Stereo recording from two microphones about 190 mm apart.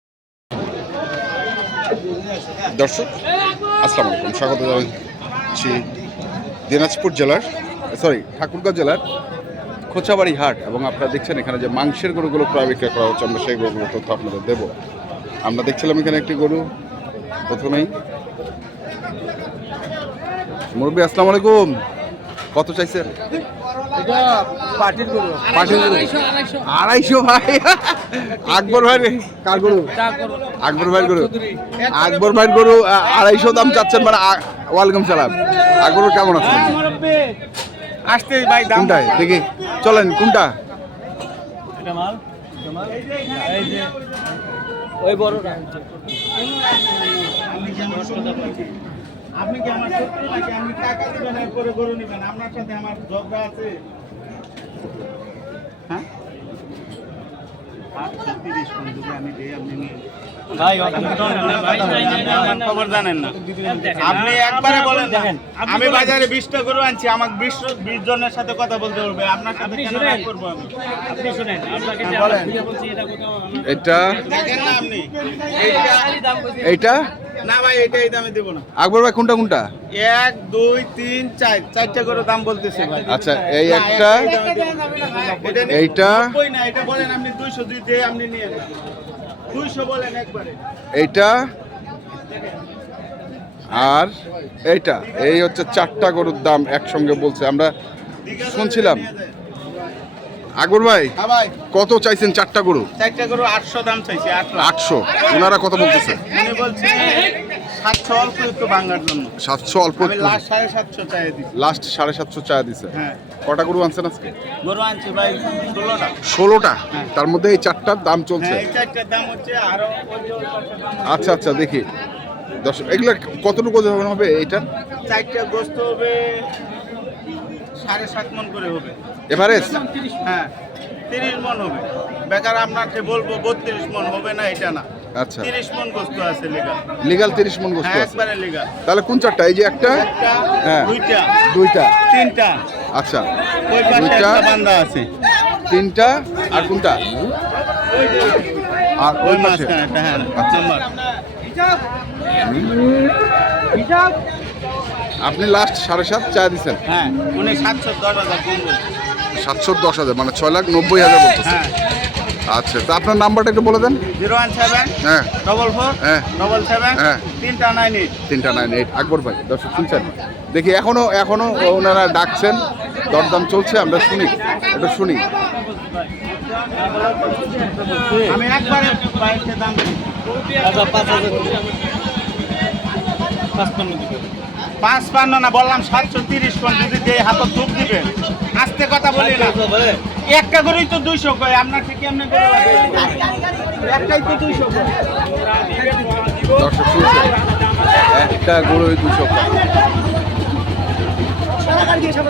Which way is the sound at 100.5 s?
5° left (ahead or behind).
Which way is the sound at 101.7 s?
Centre (ahead or behind).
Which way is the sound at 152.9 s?
65° left (ahead or behind).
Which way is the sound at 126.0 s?
30° left (ahead or behind).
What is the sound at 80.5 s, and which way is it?
Speech, 45° left (ahead or behind).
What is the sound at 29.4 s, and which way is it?
A man's voice, 15° right (ahead or behind).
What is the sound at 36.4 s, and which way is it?
A man's voice, 25° right (ahead or behind).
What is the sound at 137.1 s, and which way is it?
A man's voice, centre (ahead or behind).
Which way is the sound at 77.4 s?
60° left (ahead or behind).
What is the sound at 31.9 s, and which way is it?
A man's voice, 20° right (ahead or behind).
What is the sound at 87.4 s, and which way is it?
A man's voice, 25° left (ahead or behind).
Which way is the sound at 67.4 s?
5° left (ahead or behind).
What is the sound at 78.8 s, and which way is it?
A man's voice, 5° left (ahead or behind).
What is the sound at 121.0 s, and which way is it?
A man's voice, centre (ahead or behind).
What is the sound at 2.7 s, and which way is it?
A man's voice, centre (ahead or behind).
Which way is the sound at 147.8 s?
60° left (ahead or behind).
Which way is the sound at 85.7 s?
5° right (ahead or behind).